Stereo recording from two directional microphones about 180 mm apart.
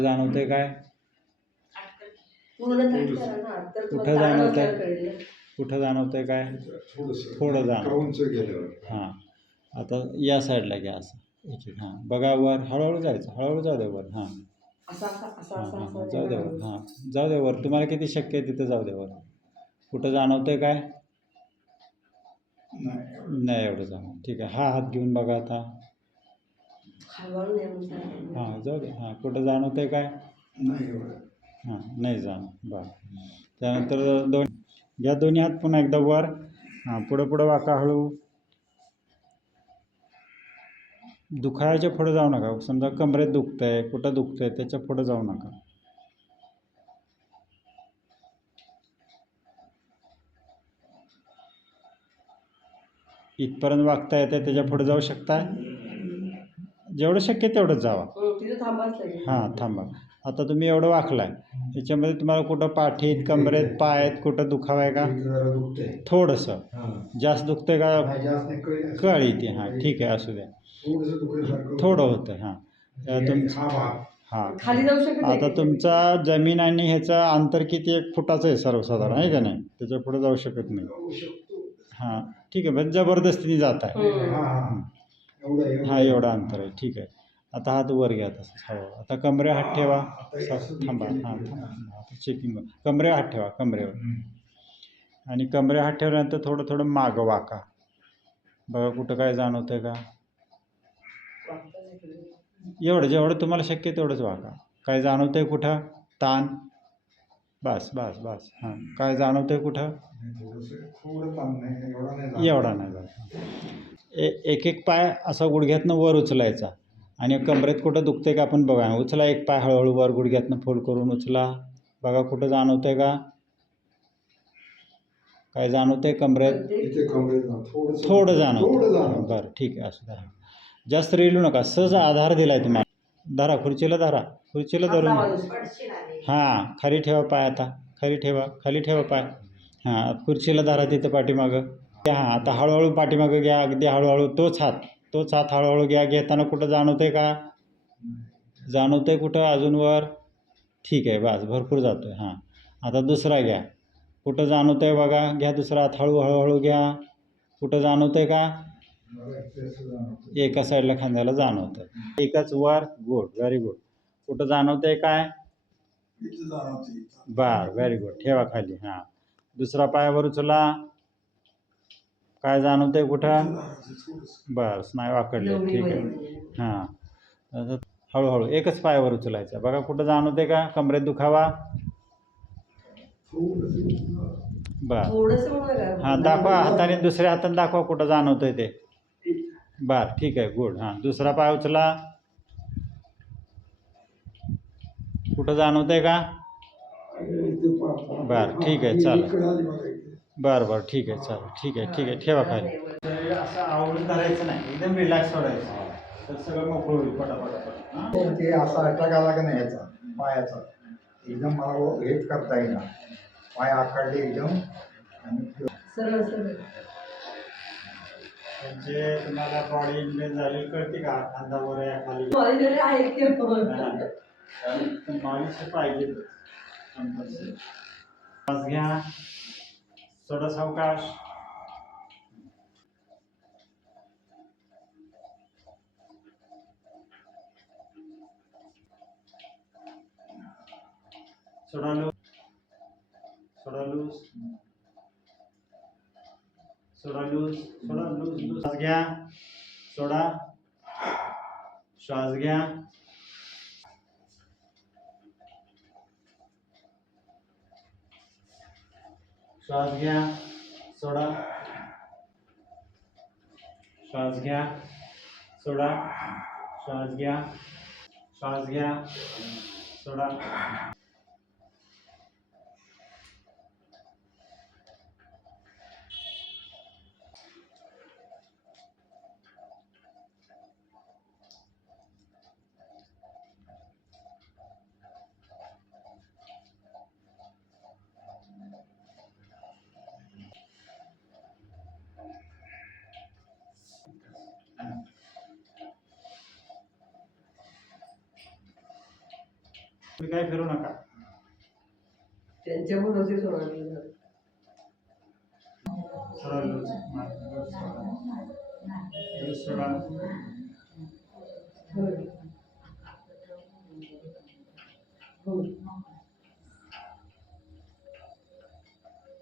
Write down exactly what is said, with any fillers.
जाणवतंय काय? कुठं जाणवतंय? कुठं जाणवतंय काय? थोडं जाणवतं. हां, आता या साईडला घ्या असं. हां, बघा वर. हळूहळू जायचं. हळूहळू जाऊ दे वर. हां हां जाऊ दे वर. हां जाऊ दे वर. तुम्हाला किती शक्य आहे तिथं जाऊ दे वर. कुठं जाणवतंय काय? नाही एवढं जाणवतं. ठीक आहे. हा हात घेऊन बघा आता. हां जाऊ दे. हां कुठं जाणवतंय काय? नाही एवढं. हां नाही जाणवत. बरं. त्यानंतर दोन घ्या दोन्ही हात पुन्हा एकदा वर. हां पुढं पुढं वाका हळू. दुखायच्या पुढं जाऊ नका. समजा कमरेत दुखतंय, कुठं दुखतंय त्याच्या पुढं जाऊ नका. इथपर्यंत वागता येते त्याच्या पुढे जाऊ शकता. जेवढं शक्य तेवढंच जावा. हां थांबा. आता तुम्ही एवढं वाकलाय याच्यामध्ये तुम्हाला कुठं पाठीत, कमरेत, पायात कुठं दुखावाय का? थोडंसं. जास्त दुखतंय का? कळी ती. हां ठीक आहे असू द्या. थोडं होतं. हां तुम हां आता तुमचा जमीन आणि ह्याचं अंतर किती? एक फुटाचं आहे सर्वसाधारण, आहे का नाही? त्याच्या पुढे जाऊ शकत नाही. हां ठीक आहे. म्हणजे जबरदस्तीने जात आहे. हा एवढं अंतर आहे. ठीक आहे. आता हात वर घ्या तसंच. हो आता कमरे हात ठेवा. थांबा. हां थांबा. चेकिंग. कमरे हात ठेवा कमरेवर. आणि कमरे हात ठेवल्यानंतर थोडं थोडं मागं वाका. बघा कुठं काय जाणवतंय का? एवढं जेवढं तुम्हाला शक्य आहे तेवढंच वाका. काय जाणवतंय कुठं? ताण. बस बस बस. हां काय जाणवतंय कुठं? एवढा नाही जात. एक एक पाय असा गुडघ्यातनं वर उचलायचा आणि कमरेत कुठं दुखतंय का आपण बघा. उचला एक पाय हळूहळू वर गुडघ्यातनं फोल्ड करून उचला. बघा कुठं जाणवतंय का? काय जाणवतंय कमरेत? थोडं जाणवतं. बरं ठीक आहे असं द्या. जास्त रेलू नका. सहज आधार दिलाय तुम्हाला. धरा खुर्चीला. धरा खुर्चीला धरून. हां खाली ठेवा पाय. आता खाली ठेवा. खाली ठेवा पाय. हां खुर्चीला धरा तिथं पाठीमागं. हां आता हळूहळू पाठीमागं घ्या. अगदी हळूहळू. तोच हात तोच हात हळूहळू घ्या. घेताना कुठं जाणवतंय का? जाणवतंय कुठं अजून वर? ठीक आहे बस भरपूर जातोय. हां आता दुसरा घ्या. कुठं जाणवतंय बघा. घ्या दुसरा हात. हळू हळूहळू घ्या. कुठं जाणवतंय का? एका साईडला खांद्याला जाणवतंय. एकाच वर. Good very good. कुठं जाणवतंय काय? बर व्हेरी गुड. ठेवा खाली. हां दुसरा पायावर उचला. काय जाणवतंय कुठं? बरं, स्नायू आकडले. ठीक आहे. हां, हळूहळू एकच पायावर उचलायचं. बघा कुठं जाणवते का कमरेत दुखावा? बरं, हां दाखवा हाताने, दुसऱ्या हाताने दाखवा कुठं जाणवतंय ते. बरं ठीक आहे, गुड. हां, दुसरा पाय उचला. कुठं जाणवतंय का? बरं ठीक आहे, चालेल. बरं बरं ठीक आहे, चालेल. ठीक आहे ठीक आहे, ठेवा खाली. असं आवडून धरायचं नाही, एकदम रिलॅक्स सोडायचं. तर सगळं मोकळं होईल पटापट. ते असा अटॅक आला का नाही याचा पायाचा, एकदम मला हेच करता येईल. पाय आकडले एकदम सरळ सरळ. म्हणजे तुम्हाला बॉडी इंजन झाली कळते का? खांदावर आहे खाली मालिश पाहिजे. श्वास घ्या, सोडा सावकाश. सोडा लूज, सोडा लूज, सोडा लूज, सोडा लूज लूज. श्वास घ्या, सोडा, श्वास घ्या. श्वास घ्या, सोडा, श्वास घ्या, सोडा, श्वास घ्या, श्वास घ्या, सोडा. तुम्ही काय फिरू नका. त्यांच्या भरोसे सोडा. सोडा लूज, लूज सोडा. हो.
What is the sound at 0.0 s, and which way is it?
Speech, 50° right (ahead or behind).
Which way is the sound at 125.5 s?
35° right (ahead or behind).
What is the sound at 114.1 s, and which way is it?
A man's voice, 35° right (ahead or behind).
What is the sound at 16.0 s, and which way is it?
Speech, 45° right (ahead or behind).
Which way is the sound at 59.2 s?
30° right (ahead or behind).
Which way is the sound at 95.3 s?
30° right (ahead or behind).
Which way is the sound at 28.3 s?
45° right (ahead or behind).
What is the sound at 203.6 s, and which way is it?
A man's voice, 5° left (ahead or behind).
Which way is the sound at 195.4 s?
5° right (ahead or behind).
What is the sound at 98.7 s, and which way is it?
Speech, 30° right (ahead or behind).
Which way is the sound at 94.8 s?
35° right (ahead or behind).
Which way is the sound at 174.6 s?
15° right (ahead or behind).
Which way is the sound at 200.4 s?
5° right (ahead or behind).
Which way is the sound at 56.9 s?
35° right (ahead or behind).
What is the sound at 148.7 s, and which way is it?
A man's voice, 40° right (ahead or behind).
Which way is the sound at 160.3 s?
40° right (ahead or behind).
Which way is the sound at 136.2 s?
35° right (ahead or behind).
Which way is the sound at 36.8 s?
25° right (ahead or behind).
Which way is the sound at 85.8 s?
30° right (ahead or behind).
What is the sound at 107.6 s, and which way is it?
Speech, 35° right (ahead or behind).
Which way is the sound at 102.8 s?
35° right (ahead or behind).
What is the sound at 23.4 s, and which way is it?
Speech, 45° right (ahead or behind).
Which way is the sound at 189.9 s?
10° right (ahead or behind).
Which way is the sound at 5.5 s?
55° right (ahead or behind).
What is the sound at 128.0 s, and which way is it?
A man's voice, 40° right (ahead or behind).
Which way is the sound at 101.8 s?
25° right (ahead or behind).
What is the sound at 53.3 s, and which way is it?
Speech, 30° right (ahead or behind).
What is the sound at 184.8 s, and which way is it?
A man's voice, centre (ahead or behind).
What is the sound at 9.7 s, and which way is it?
Speech, 45° right (ahead or behind).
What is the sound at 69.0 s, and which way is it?
Speech, 30° right (ahead or behind).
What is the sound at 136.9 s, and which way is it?
A man's voice, 35° right (ahead or behind).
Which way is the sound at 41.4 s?
35° right (ahead or behind).